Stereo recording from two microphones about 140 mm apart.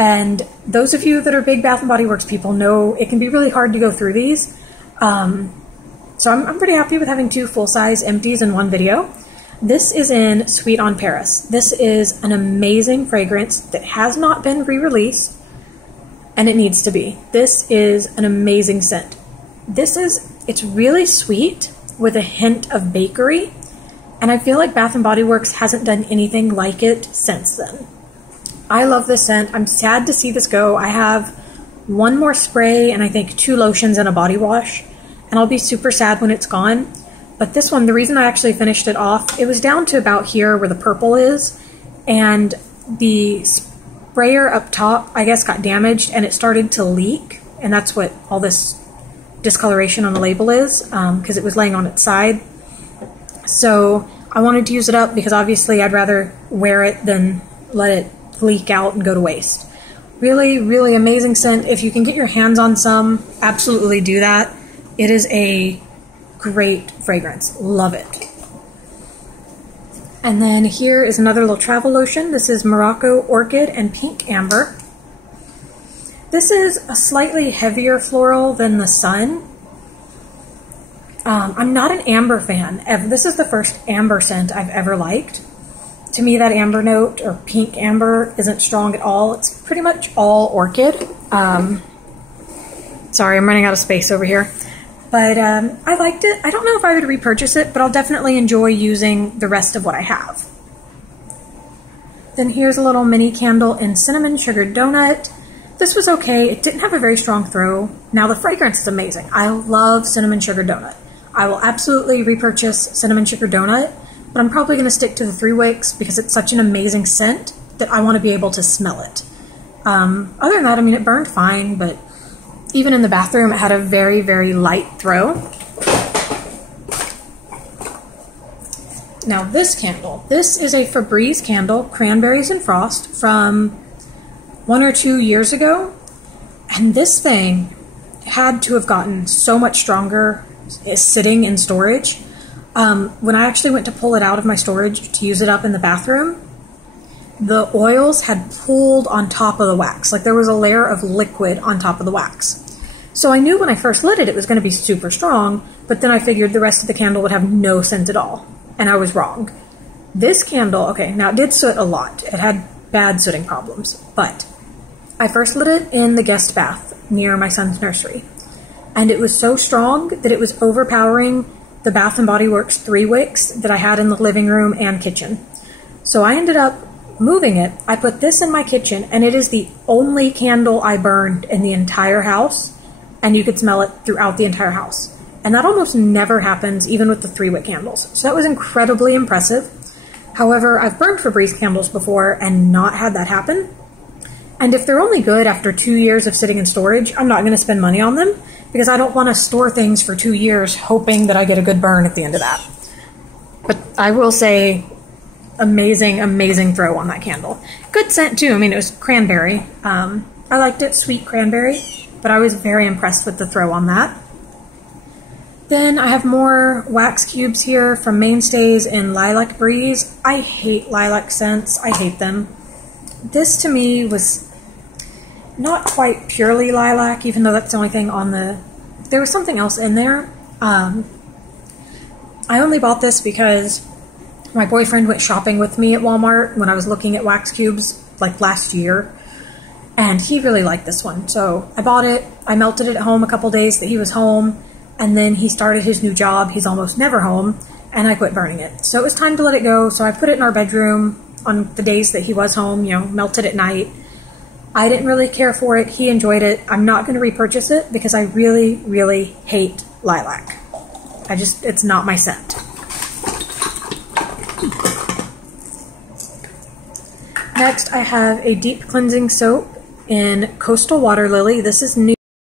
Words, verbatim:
And those of you that are big Bath and Body Works people know it can be really hard to go through these. Um, so I'm, I'm pretty happy with having two full-size empties in one video. This is in Sweet on Paris. This is an amazing fragrance that has not been re-released, and it needs to be. This is an amazing scent. This is, it's really sweet with a hint of bakery, and I feel like Bath and Body Works hasn't done anything like it since then. I love this scent. I'm sad to see this go. I have one more spray and I think two lotions and a body wash, and I'll be super sad when it's gone. But this one, the reason I actually finished it off, it was down to about here where the purple is, and the sprayer up top, I guess, got damaged and it started to leak, and that's what all this discoloration on the label is, because um, it was laying on its side. So I wanted to use it up because obviously I'd rather wear it than let it leak out and go to waste. Really, really amazing scent. If you can get your hands on some, absolutely do that. It is a great fragrance. Love it. And then here is another little travel lotion. This is Morocco Orchid and Pink Amber. This is a slightly heavier floral than the Sun. Um, I'm not an amber fan. This is the first amber scent I've ever liked. To me, that amber note, or pink amber, isn't strong at all. It's pretty much all orchid. Um, sorry, I'm running out of space over here. But um, I liked it. I don't know if I would repurchase it, but I'll definitely enjoy using the rest of what I have. Then here's a little mini candle in Cinnamon Sugared Donut. This was okay. It didn't have a very strong throw. Now the fragrance is amazing. I love Cinnamon Sugared Donut. I will absolutely repurchase Cinnamon Sugared Donut, but I'm probably going to stick to the Three Wicks because it's such an amazing scent that I want to be able to smell it. Um, other than that, I mean, it burned fine, but even in the bathroom, it had a very, very light throw. Now this candle, this is a Febreze candle, Cranberries and Frost, from one or two years ago. And this thing had to have gotten so much stronger sitting in storage. Um, when I actually went to pull it out of my storage to use it up in the bathroom, the oils had pooled on top of the wax. Like there was a layer of liquid on top of the wax. So I knew when I first lit it, it was going to be super strong, but then I figured the rest of the candle would have no scent at all. And I was wrong. This candle, okay, now it did soot a lot. It had bad sooting problems, but I first lit it in the guest bath near my son's nursery. And it was so strong that it was overpowering the Bath and Body Works Three Wicks that I had in the living room and kitchen. So I ended up moving it. I put this in my kitchen, and it is the only candle I burned in the entire house, and you could smell it throughout the entire house. And that almost never happens, even with the Three Wick candles. So that was incredibly impressive. However, I've burned Febreze candles before and not had that happen. And if they're only good after two years of sitting in storage, I'm not going to spend money on them because I don't want to store things for two years hoping that I get a good burn at the end of that. But I will say, amazing, amazing throw on that candle. Good scent too. I mean, it was cranberry. Um, I liked it, sweet cranberry, but I was very impressed with the throw on that. Then I have more wax cubes here from Mainstays in Lilac Breeze. I hate lilac scents. I hate them. This to me was not quite purely lilac, even though that's the only thing on the... There was something else in there. Um, I only bought this because my boyfriend went shopping with me at Walmart when I was looking at wax cubes, like last year. And he really liked this one. So I bought it. I melted it at home a couple days that he was home. And then he started his new job. He's almost never home. And I quit burning it. So it was time to let it go. So I put it in our bedroom on the days that he was home, you know, melted at night. I didn't really care for it. He enjoyed it. I'm not going to repurchase it because I really, really hate lilac. I just, it's not my scent. Next, I have a deep cleansing soap in Coastal Water Lily. This is new.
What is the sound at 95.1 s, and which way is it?
A woman's voice, 15° right (ahead or behind).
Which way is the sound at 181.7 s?
15° right (ahead or behind).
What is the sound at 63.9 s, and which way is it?
A woman's voice, 70° right (ahead or behind).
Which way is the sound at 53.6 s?
10° right (ahead or behind).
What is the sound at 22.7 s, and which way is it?
A woman's voice, 10° right (ahead or behind).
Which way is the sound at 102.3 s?
20° right (ahead or behind).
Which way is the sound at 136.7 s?
25° right (ahead or behind).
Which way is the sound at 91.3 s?
20° right (ahead or behind).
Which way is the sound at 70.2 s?
25° right (ahead or behind).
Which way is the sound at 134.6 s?
30° right (ahead or behind).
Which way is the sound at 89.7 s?
25° right (ahead or behind).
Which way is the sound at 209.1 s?
15° right (ahead or behind).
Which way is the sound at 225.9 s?
20° right (ahead or behind).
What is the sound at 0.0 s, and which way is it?
A woman's voice, 15° right (ahead or behind).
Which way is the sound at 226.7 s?
30° right (ahead or behind).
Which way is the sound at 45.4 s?
15° right (ahead or behind).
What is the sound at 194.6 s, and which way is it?
A woman's voice, 20° right (ahead or behind).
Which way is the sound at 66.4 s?
15° right (ahead or behind).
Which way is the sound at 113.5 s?
25° right (ahead or behind).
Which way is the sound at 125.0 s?
5° right (ahead or behind).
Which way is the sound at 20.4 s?
15° right (ahead or behind).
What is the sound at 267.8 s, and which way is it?
A woman's voice, 20° right (ahead or behind).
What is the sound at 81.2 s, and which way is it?
A woman's voice, 15° right (ahead or behind).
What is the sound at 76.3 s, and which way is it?
A woman's voice, 15° right (ahead or behind).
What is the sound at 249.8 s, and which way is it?
A woman's voice, 15° right (ahead or behind).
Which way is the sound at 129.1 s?
30° right (ahead or behind).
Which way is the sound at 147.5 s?
25° right (ahead or behind).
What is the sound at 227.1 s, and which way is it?
Speech, 20° right (ahead or behind).